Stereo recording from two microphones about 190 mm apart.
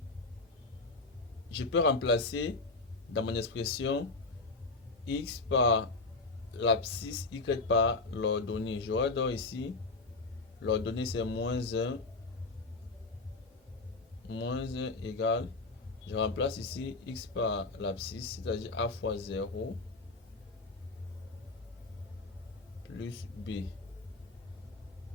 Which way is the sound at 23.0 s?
80° left.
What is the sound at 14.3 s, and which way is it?
Speech, 70° left (ahead or behind).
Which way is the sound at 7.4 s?
75° left (ahead or behind).